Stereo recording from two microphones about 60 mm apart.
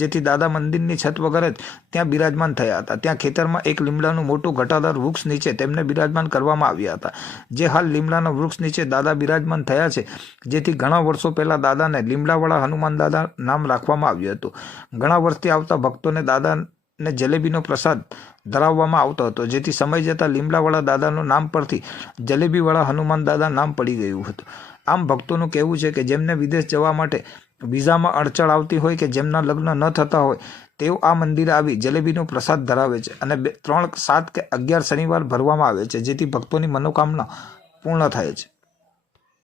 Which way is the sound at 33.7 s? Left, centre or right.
Left.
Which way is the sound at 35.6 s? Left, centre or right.
Left.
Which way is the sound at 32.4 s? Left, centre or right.
Left.